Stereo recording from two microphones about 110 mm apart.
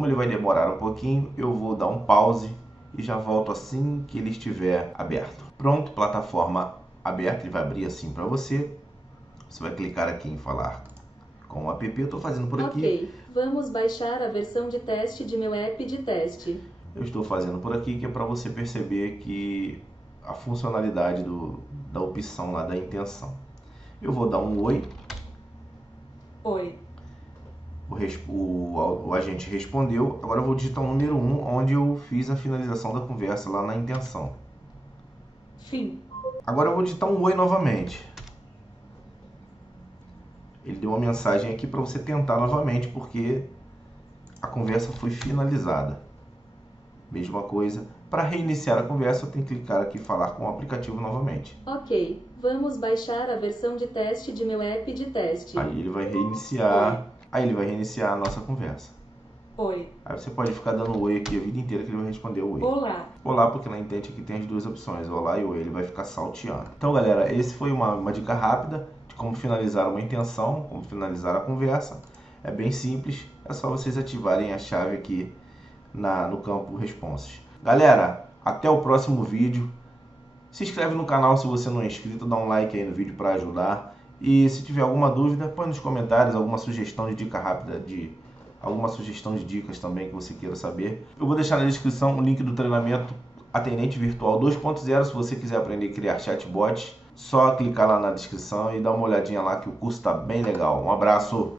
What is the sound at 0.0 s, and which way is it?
Speech, 5° left (ahead or behind).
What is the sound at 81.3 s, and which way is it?
Speech, centre (ahead or behind).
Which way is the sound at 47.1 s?
5° left (ahead or behind).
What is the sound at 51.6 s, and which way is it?
A woman's voice, 40° left (ahead or behind).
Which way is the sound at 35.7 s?
50° left (ahead or behind).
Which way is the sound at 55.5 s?
5° left (ahead or behind).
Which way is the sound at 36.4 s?
5° left (ahead or behind).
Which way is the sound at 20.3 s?
5° left (ahead or behind).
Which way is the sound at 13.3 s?
40° left (ahead or behind).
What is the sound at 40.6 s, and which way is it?
Speech, 10° left (ahead or behind).